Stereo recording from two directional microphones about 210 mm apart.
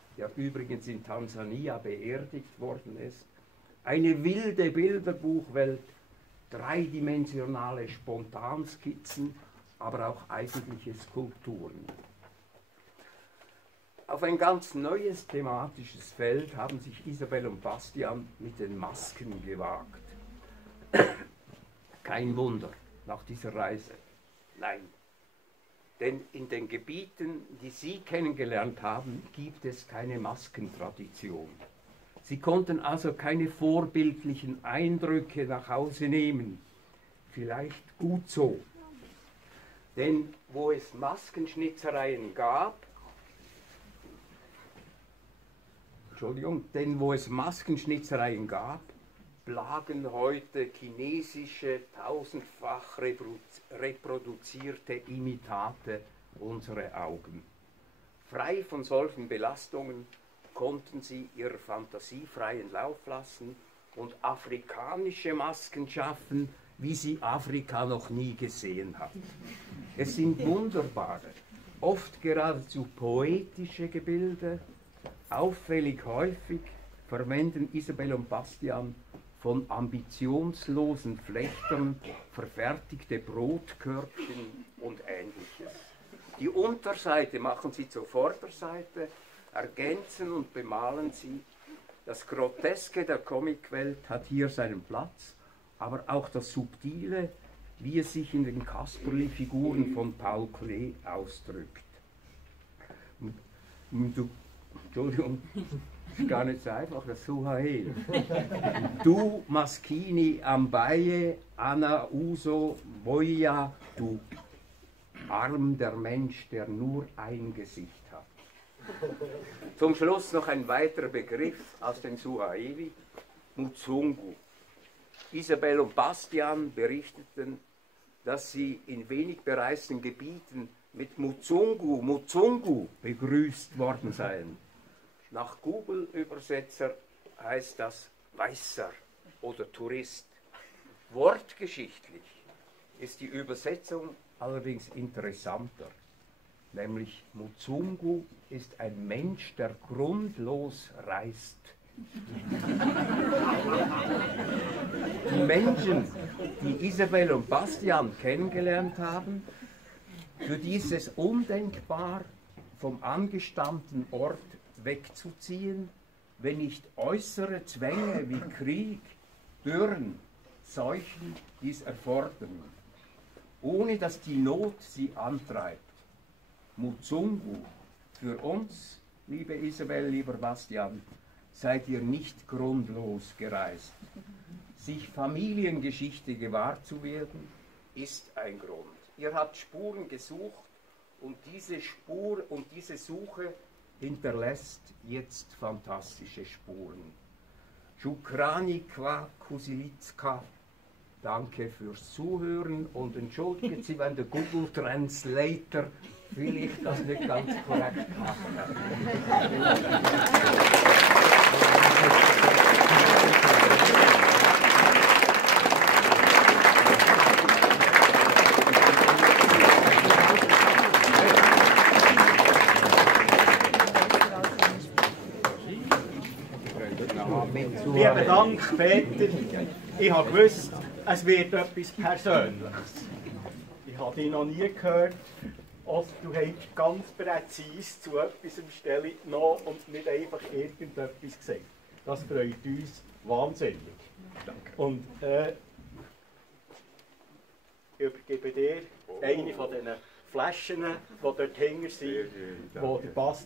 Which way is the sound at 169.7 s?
15° right (ahead or behind).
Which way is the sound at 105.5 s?
10° left (ahead or behind).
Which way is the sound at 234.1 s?
15° right (ahead or behind).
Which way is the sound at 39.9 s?
10° right (ahead or behind).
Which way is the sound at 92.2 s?
10° right (ahead or behind).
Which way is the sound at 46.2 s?
15° right (ahead or behind).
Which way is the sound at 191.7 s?
15° right (ahead or behind).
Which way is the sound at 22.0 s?
5° right (ahead or behind).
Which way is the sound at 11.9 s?
35° right (ahead or behind).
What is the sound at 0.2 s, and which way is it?
Speech, 10° right (ahead or behind).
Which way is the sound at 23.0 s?
5° right (ahead or behind).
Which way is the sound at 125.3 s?
10° right (ahead or behind).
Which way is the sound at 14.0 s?
15° right (ahead or behind).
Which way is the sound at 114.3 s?
Centre (ahead or behind).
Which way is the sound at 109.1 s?
10° right (ahead or behind).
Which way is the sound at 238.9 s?
10° right (ahead or behind).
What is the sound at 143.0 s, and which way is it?
Speech, 10° right (ahead or behind).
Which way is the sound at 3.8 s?
15° right (ahead or behind).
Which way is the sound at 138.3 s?
5° right (ahead or behind).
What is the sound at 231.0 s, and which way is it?
Speech, 15° right (ahead or behind).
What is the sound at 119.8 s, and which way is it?
Speech, 10° right (ahead or behind).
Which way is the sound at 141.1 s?
Centre (ahead or behind).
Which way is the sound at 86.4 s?
10° right (ahead or behind).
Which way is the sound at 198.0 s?
10° right (ahead or behind).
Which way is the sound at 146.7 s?
10° right (ahead or behind).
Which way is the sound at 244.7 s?
20° right (ahead or behind).